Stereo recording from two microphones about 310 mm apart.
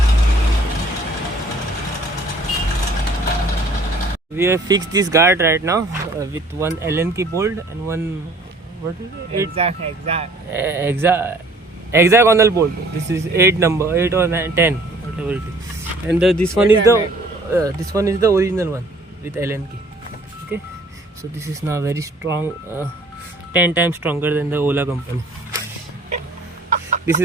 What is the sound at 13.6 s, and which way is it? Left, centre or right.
Speech, centre.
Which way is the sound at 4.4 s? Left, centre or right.
Centre.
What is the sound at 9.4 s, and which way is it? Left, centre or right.
Speech, centre.